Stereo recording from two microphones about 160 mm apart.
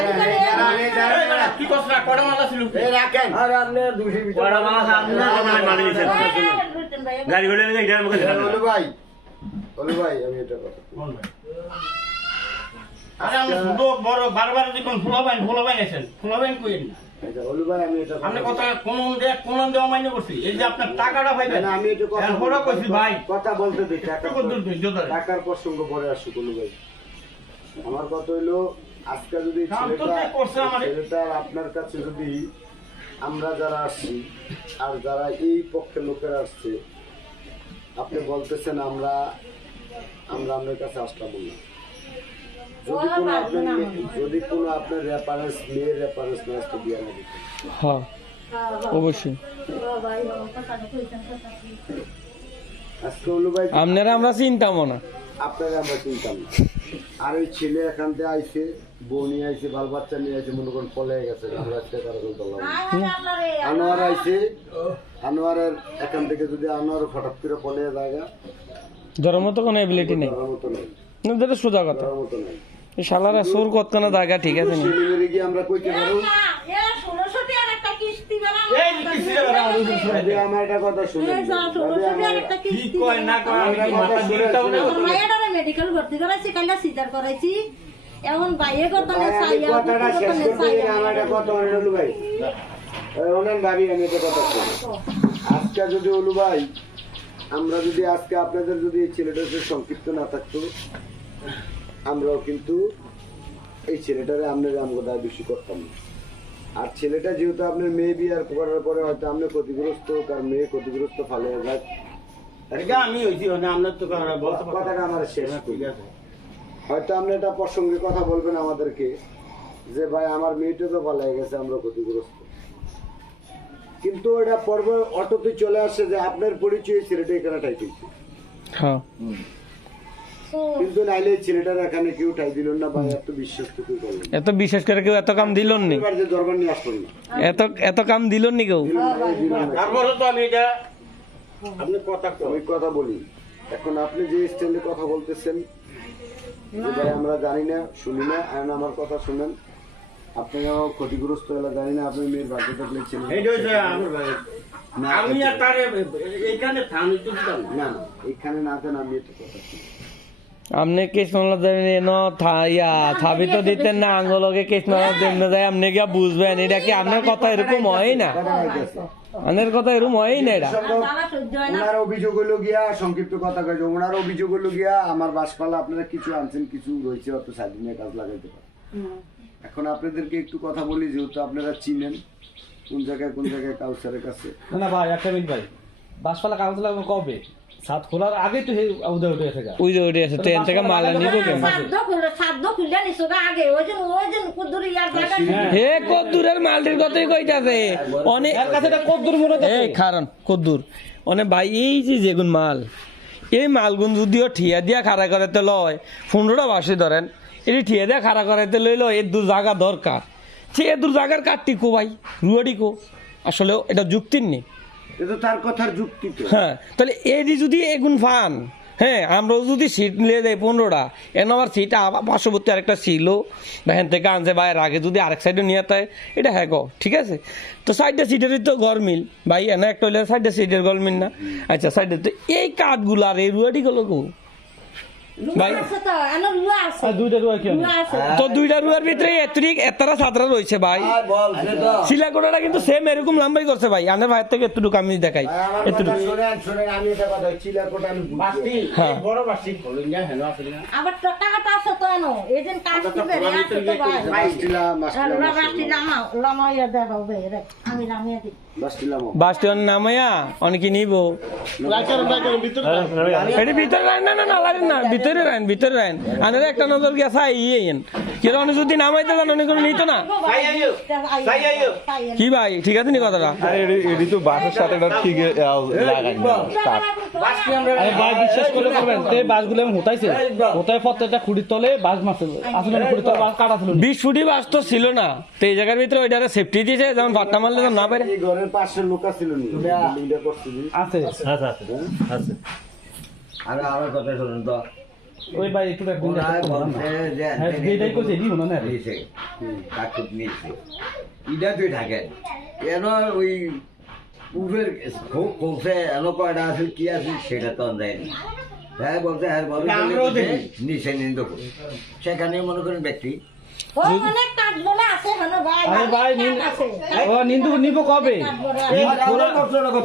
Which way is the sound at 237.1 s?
45° left (ahead or behind).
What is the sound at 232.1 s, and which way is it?
A man's voice, 80° left.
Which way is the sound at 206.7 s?
90° left.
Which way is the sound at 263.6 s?
90° left.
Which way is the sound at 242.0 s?
90° left.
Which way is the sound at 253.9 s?
5° left (ahead or behind).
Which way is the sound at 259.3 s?
90° left.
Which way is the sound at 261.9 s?
40° left (ahead or behind).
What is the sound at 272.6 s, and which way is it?
Speech, 90° left.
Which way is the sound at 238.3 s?
90° left.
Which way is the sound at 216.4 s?
90° left.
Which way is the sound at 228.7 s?
90° left.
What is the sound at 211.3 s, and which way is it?
Speech, 70° left (ahead or behind).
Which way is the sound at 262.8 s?
10° left (ahead or behind).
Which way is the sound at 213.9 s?
90° left.